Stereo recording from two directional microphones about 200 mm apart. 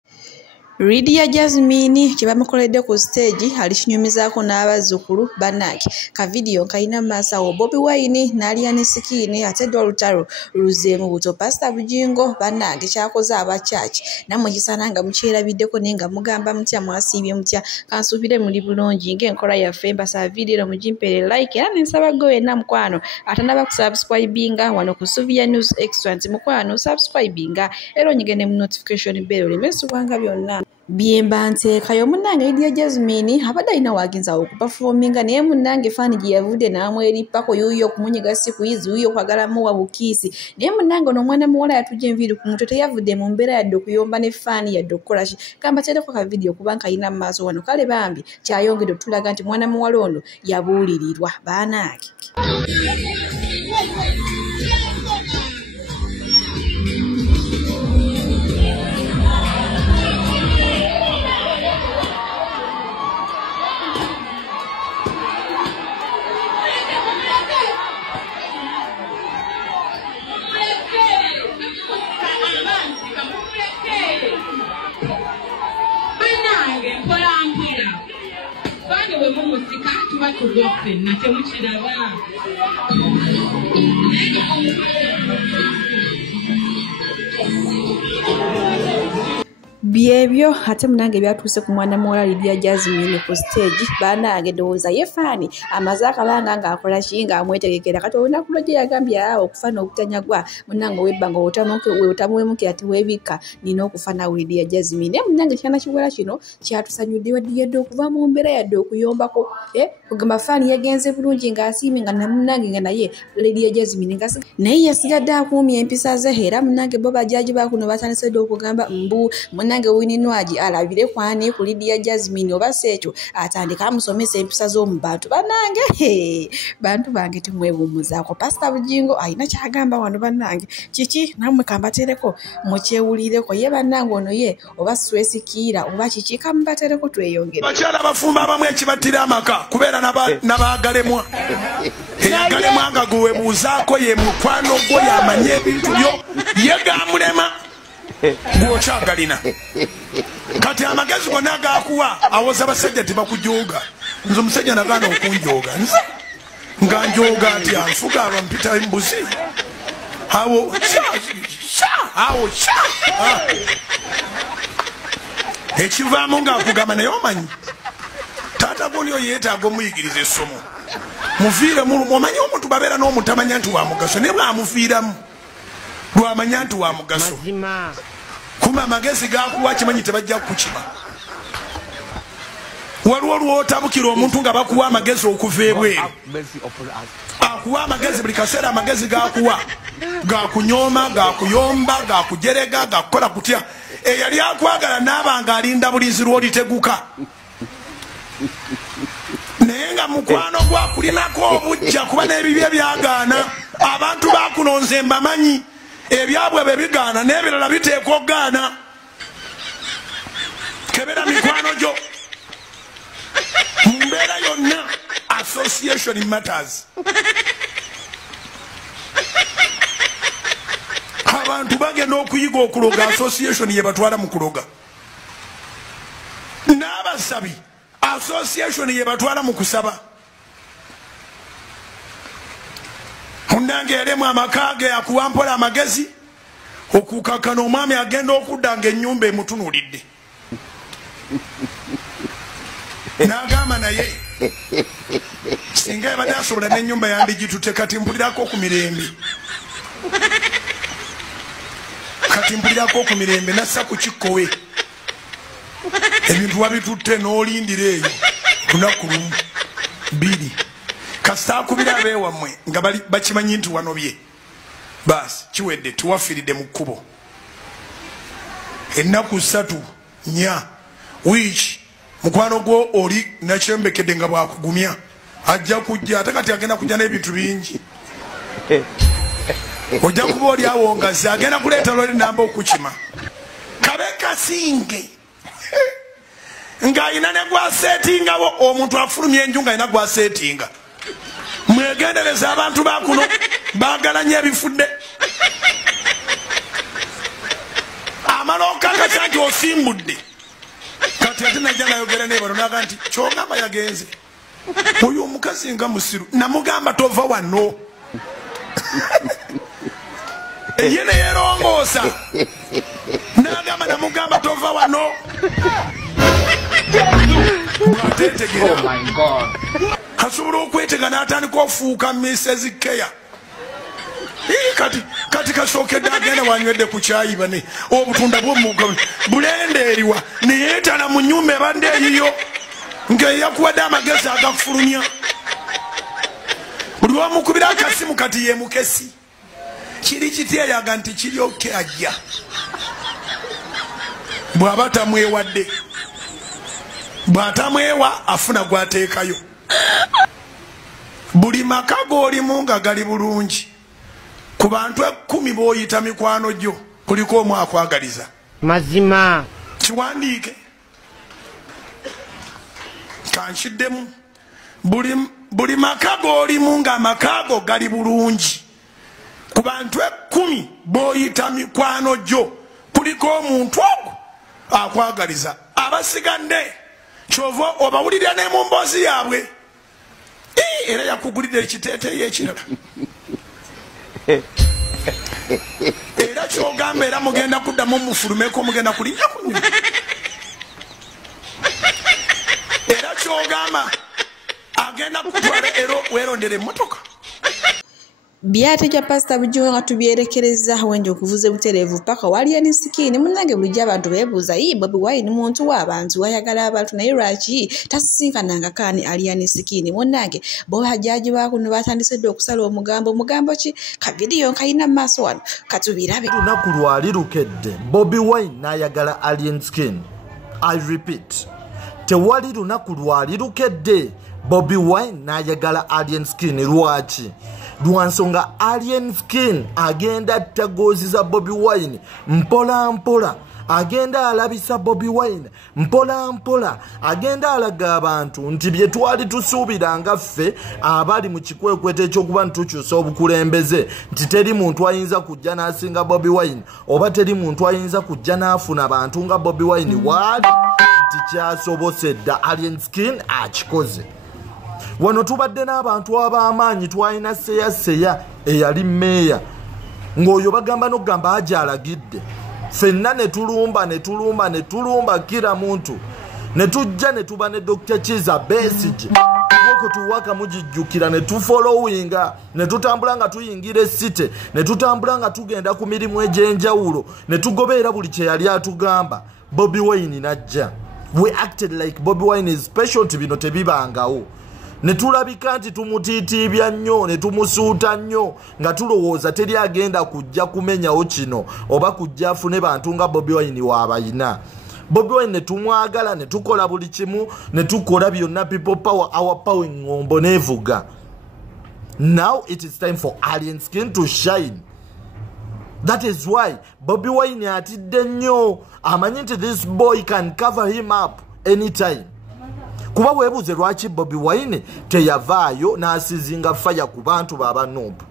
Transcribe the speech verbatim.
Lydia Jasmine kye bamukoledde ku stage ali kinyumizaako n'abazzukulu bannange. Ka video kalina maasawo Bobi Wine n'alya ne sikini ate dde olutalo luzeemu buto. Pastor Bugingo bannange kyakoze aba church nammwe kisaana nga mukyerabiddeko naye nga mugamba mutya mwasiibye mutya kansuubire muli bulungi ng'enkola yaffe mbasaba video mugimpere like era nensaba gwe wenna mukwano atanaba kusubscribinga wano ku Suvia News Extra nti mukwano subscribinga era onyigende mu notification bell olemesubwanga byonna byemba nteekayo. Munnange Lydia Jasmine abadde alina waagenza okupafominga naye munnange faani gye yavudde n'amwerippako yuuyo okumunyiga si kuyizi yuuyo okwagalamu wa bukiisi naye munnange ono omwana muwala yatujja enviiri ku mutwe teyavudde mu mbeera yadde okuyomba ne faani yadde okukola ki kamba teereko ka video kubanga alina mu maaso wano kale bambi kyayongedde otulaga nti mwana muwala ono yabuulirirwa baanaake. Musika tuba tugoppe na temukiraba byebyo ate munange byatuuse ku mwana muwala Lydia Jasmine ku stage baanange ndowooza ye faani amaze akabanga ng'akola ki ng'amwetegekera kati olunaku lw'egye yagambye awo okufa n'okutanyagwa munnange ow'ebbanga weotamuwemukira teweebikka nina okufa nawe Lydia Jasmine naye munnange ekifaana kiwala kino kyatusanyudde wadde yadde okuva mu mbeera yadde okuyombako kugamba faani yagenze bulungi ng'asiimye nga namunnange nga naye Lydia Jasmine naye yasigadde akuumye empisa ze era munnange bo bajaaji bakuno batandise dde okugamba mbu munnange Winnie Nwaji alabire kwani ku Lydia Jasmine oba sekyo atandika amusomesa empisa z'omu bantu bannange bantu bange tumwewummuzaako. Pastor Bugingo alina kyagamba wano bannange kiki nammwe kambateereko mukyewulireko ye bannange ono ye oba swesikiira oba kiki kambateereko tweyongere. Bakyala abafumba abamu ekibattira amaka kubeera n'abagalemwa eyagalemwa nga gwe webuuzaako ye mukwano gwo yamanye ebintu byo ye gamulema gwokyagalina kati amagezi gonna gakuwa awoza abasajja tebakujoga nze omusajja nagaana okunjoga nze nga njoga atya nfuga abampita embuzi awo awo ekivaamu ngaakugamba naye omanyi taata goli oyo yeetaaga omuyigiriza essomo muviire mulumu omanyi omuntu babeera n'omutamanya nti wa mugaso naye bwamufiiramu lwamanya nti wa mugaso kuma amagezi gakuwa kimanyi tebajja kukima waliwo olwotabukira omuntu nga bakuwa amagezi okuva ebweru akuwa amagezi buli kaseera amagezi gakuwa gakunyooma gakuyomba gakujerega gakukola kutya eyali akwagala naabanga alinda bulizi lwoliteguka naye nga mukwano gwakulinako obujja kuba n'ebibye byagaana abantu bakunonze mbamanyi ebyabwe bebigaana n'ebirala biteeka okugaana kebera mikwano gyo mu mbeera yonna association matters abantu bagenda okuyiga okuloga association ye batwala mu kuloga n'abasabi association ye batwala mu kusaba munange eremu amakage akuwampola amagezi okukakana omwami agenda okudda ng'ennyumba emutunuulidde n'agamba naye singa yabadde asobola n'ennyumba yandigitute kati mpulirako ku mirembe kati mpulirako ku mirembe nassa ku kikkowe ebintu wabitutte n'olindira eyo lunaku lumu bbiri kasita akubira abeewammwe nga bakimanyi nti wano bye baasi kiwedde tiwafiiridde mu kkubo ennaku ssatu nnya wiiki mukwano gwo oli nakyembekedde nga bwakugumya ajja kujja ate kati agenda kujja n'ebintu bingi ojja kuba oli awo ngazi agenda kuleeta lwali namba okukima kabe kasinge ng'ayina ne gwaseetingawo omuntu afulumya enju ng'ayina gwaseetinga mwegendereza abantu bakuno bagalanya ebifudde amala okakasa nti osimbudde kati ate najja nayogera nebano naga nti kyogamba yagenze oyo omukazi nga musiru namugamba tova wano ye neyerongoosa nagamba namugamba tova wano bwatetegera asobola okwetega n'atandika ofuuka misezi keya kati kati kasookedde agenda wanywedde ku kyayi bane obutunda bwomuga bulendeeriwa neyeetana mu nnyumba ebadde eyiyo ng'eyakuwadde amagezi agakufulumya buli wamukubira akasimu kati ye mukesi kiri kityeyaga nti kiri oke ajja bw'aba tamwewadde bw'atamwewa afuna gwateekayo buli maka g'olimu nga gali bulungi ku bantu ekkumi b'oyita mikwano gyo kuliko omu akwagaliza mazima kiwandiike kankiddemu buli, buli maka g'olimu nga amaka go gali bulungi ku bantu ekkumi b'oyita mikwano gyo kuliko omuntu ogwo akwagaliza abasigadde kyova obawulirira ne mu mboozi yaabwe era yakugulira ekiteeteeyi ekirala era kyogamba era mugenda kuddamu mufulumeko mugenda kulinnya ku nnyuma era kyogamba agenda kutwala ero werondera emmotoka byatejja Pastor Bujuga nga tubyerekereza wenje okuvuza butereevu paka wali ani sikini munnange bulijja abantu beebuuza yi Bobi Wine muntu w'abantu wayagala abantu naye lwaki tasisinkananga kaani ali ani sikini munnange bo hajjaji baako ne batandisedde okusala omugambo omugambo ki ka vidiyo kayina mu maaso wano katubirabe lunaku lwali lukedde Bobi Wine n'ayagala alien skin. I repeat, tewali lunaku lwali lukedde Bobi Wine n'ayagala alien skin. Lwaki? Lwansonga alien skin agenda tagoziza Bobi Wine mpola mpola, agenda alabisa Bobi Wine mpola mpola, agenda alaga abantu nti bye twali tusuubiranga ffe abali mu kikwekwete ekyokuba ntukyusa obukulembeze nti teri muntu ayinza kujja n'asinga Bobi Wine oba teri muntu ayinza kujja n'afuna abantu nga Bobi Wine waali nti kyasobosedde alien skin akikoze. Wano tubadde n'abantu ab'amaanyi twalina seya seya eyali meeya ng'oyo bagamba n'okugamba aja alagidde ffenna ne tulumba ne tulumba ne tulumba kira muntu ne tujja ne tuba ne Doctor Kizza Besigye woko tuwaka mujijjukira ne tufollowinga ne tutambula nga tuyingira esite ne tutambula nga tugenda ku mirimu egy'enjawulo ne tugobeera buli kye yali atugamba. Bobi Wine najja. We acted like Bobi Wine is special to bino tebibangawo. Ne tulabika nti tumutiitibya nnyo ne tumusuuta nnyo nga tulowooza teri agenda kujja kumenyawo kino oba kujja afune bantu nga Bobi Wine waabayina. Bobi Wine ne tumwagala ne tukola buli kimu ne tukola byonna people power our power ngombo nevuga. Now it is time for alien skin to shine. That is why Bobi Wine atidde nnyo amanyi nti this boy can cover him up anytime. Kuba webuze lwaki Bobi Wine teyavaayo n'asizinga faya ku bantu baba Nuupu.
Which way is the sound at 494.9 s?
15° left (ahead or behind).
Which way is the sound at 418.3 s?
15° left (ahead or behind).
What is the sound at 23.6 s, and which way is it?
Speech, 25° left (ahead or behind).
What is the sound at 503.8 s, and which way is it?
Speech, 15° left (ahead or behind).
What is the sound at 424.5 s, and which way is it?
A man's voice, 10° left (ahead or behind).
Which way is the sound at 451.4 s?
10° left (ahead or behind).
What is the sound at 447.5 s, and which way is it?
Speech, 10° left (ahead or behind).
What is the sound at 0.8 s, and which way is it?
Speech, 30° left (ahead or behind).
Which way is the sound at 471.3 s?
10° left (ahead or behind).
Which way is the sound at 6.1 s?
20° left (ahead or behind).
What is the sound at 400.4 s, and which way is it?
A woman's voice, 20° left (ahead or behind).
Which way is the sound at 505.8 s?
15° left (ahead or behind).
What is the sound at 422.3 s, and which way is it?
Speech, 15° left (ahead or behind).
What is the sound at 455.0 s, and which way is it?
Speech, 15° left (ahead or behind).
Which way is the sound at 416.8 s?
10° left (ahead or behind).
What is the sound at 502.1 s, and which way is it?
Speech, 15° left (ahead or behind).